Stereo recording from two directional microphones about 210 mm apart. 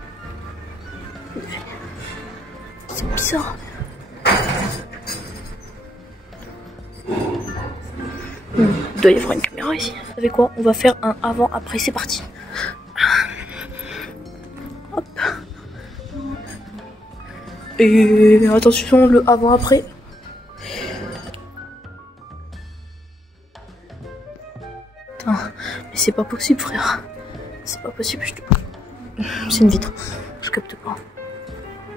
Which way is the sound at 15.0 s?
Centre (ahead or behind).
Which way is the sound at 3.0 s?
10° left (ahead or behind).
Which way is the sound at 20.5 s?
Centre (ahead or behind).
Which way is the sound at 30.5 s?
20° left (ahead or behind).